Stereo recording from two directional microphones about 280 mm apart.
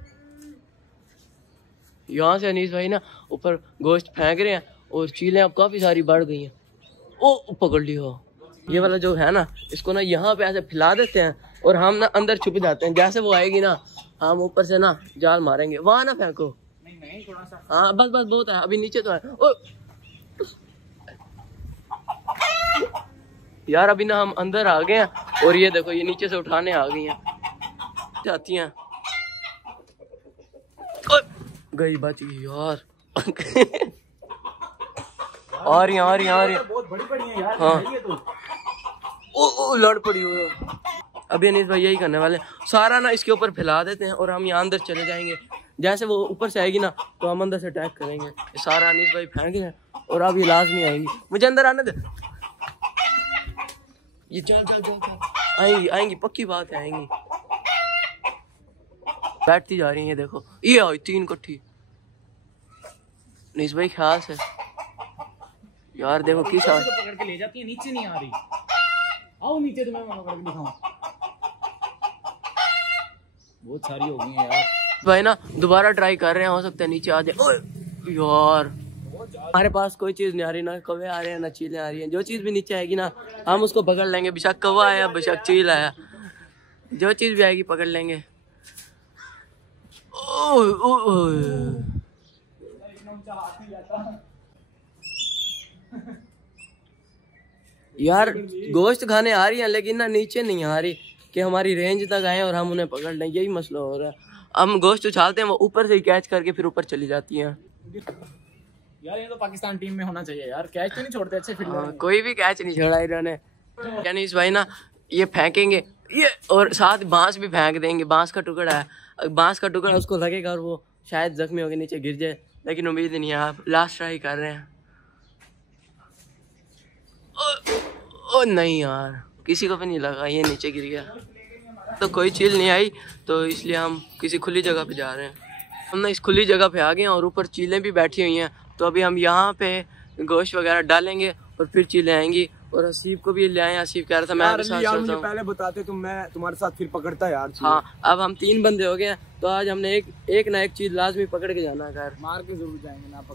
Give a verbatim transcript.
यहाँ से अनीस भाई ना ऊपर गोश्त फेंक रहे हैं और चीलें अब काफी सारी बढ़ गई हैं। ओ पकड़ ली हो। ये वाला जो है ना इसको ना यहाँ पे ऐसे फैला देते हैं और हम ना अंदर छुप जाते हैं। जैसे वो आएगी ना हम ऊपर से ना जाल मारेंगे। वहां ना फेंको। नहीं नहीं थोड़ा सा। हाँ बस बस बहुत है, अभी नीचे तो है। ओ यार अभी ना हम अंदर आ गए हैं और ये देखो ये नीचे से उठाने आ गई हैं। जाती हैं गई बच गई यार। आ रही आ रही आ रही बहुत बड़ी बड़ी है यार। हाँ तो। ओ, ओ लड़ पड़ी हो। अभी अनीस भाई यही करने वाले, सारा ना इसके ऊपर फैला देते हैं और हम यहाँ अंदर चले जाएंगे। जैसे वो ऊपर से आएगी ना तो हम अंदर से अटैक करेंगे। सारा अनीस भाई फेंक रहे हैं और अब ये लाजमी आएंगी। मुझे अंदर आने दे। ये चल चल चल चल आएंगी आएंगी पक्की बात है आएंगी। बैठती जा रही है देखो। ये आई तीन कट्ठी। अनीस भाई ख्याल से यार देखो किस तो पकड़ के ले जाती है, नीचे नहीं आ रही। आओ नीचे तो मैं पकड़ के दिखाऊं। बहुत सारी हो गई हैं यार। भाई ना दोबारा ट्राई कर रहे हैं, हो सकता है नीचे आ जाए। यार हमारे पास कोई चीज नहीं आ रही, ना कौवे आ रहे हैं ना चीलें आ रही हैं। जो चीज भी नीचे आएगी ना हम उसको पकड़ लेंगे। बेशक कौवा आया बेशक चील आया, जो चीज भी आएगी पकड़ लेंगे। ओ, ओ, ओ। यार गोश्त खाने आ रही है लेकिन ना नीचे नहीं आ रही कि हमारी रेंज तक आए और हम उन्हें पकड़ लें। यही मसला हो रहा है। हम गोश्त उछालते हैं वो ऊपर से ही कैच करके फिर ऊपर चली जाती हैं। यार ये तो पाकिस्तान टीम में होना चाहिए यार, कैच तो नहीं छोड़ते अच्छे फील्डर। हाँ, कोई भी कैच नहीं छोड़ा इन्होंने। यानी इस भाई ना ये फेंकेंगे ये और साथ बांस भी फेंक देंगे। बांस का टुकड़ा है, बांस का टुकड़ा उसको लगेगा और वो शायद जख्मी होकर नीचे गिर जाए, लेकिन उम्मीद नहीं है। आप लास्ट ट्राई कर रहे हैं। ओ, ओ नहीं यार किसी को भी नहीं लगा, ये नीचे गिर गया। तो कोई चील नहीं आई तो इसलिए हम किसी खुली जगह पे जा रहे हैं। हम ना इस खुली जगह पे आ गए हैं और ऊपर चीलें भी बैठी हुई हैं। तो अभी हम यहाँ पे गोश्त वगैरह डालेंगे और फिर चीलें आएंगी। और हसीब को भी ले आए। हसीब कह रहा था मैं आपके साथ चलता हूं। पहले बताते तो मैं तुम्हारे साथ फिर पकड़ता यार। हाँ अब हम तीन बंदे हो गए हैं तो आज हमने एक एक ना एक चीज लाजमी पकड़ के जाना है। मार के जरूर जाएंगे ना।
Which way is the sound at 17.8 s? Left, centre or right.
Centre.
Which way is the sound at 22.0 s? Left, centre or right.
Centre.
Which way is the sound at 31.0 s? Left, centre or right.
Centre.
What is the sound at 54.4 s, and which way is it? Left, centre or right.
Speech, right.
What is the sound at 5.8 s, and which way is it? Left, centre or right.
Speech, left.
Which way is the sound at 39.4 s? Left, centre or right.
Centre.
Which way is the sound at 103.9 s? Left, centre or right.
Left.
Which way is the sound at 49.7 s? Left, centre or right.
Centre.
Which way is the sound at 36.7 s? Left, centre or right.
Centre.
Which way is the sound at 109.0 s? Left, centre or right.
Left.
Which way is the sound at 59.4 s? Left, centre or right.
Centre.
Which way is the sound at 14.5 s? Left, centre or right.
Centre.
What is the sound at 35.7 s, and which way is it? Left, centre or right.
Speech, centre.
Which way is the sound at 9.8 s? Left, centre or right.
Right.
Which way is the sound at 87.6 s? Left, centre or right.
Centre.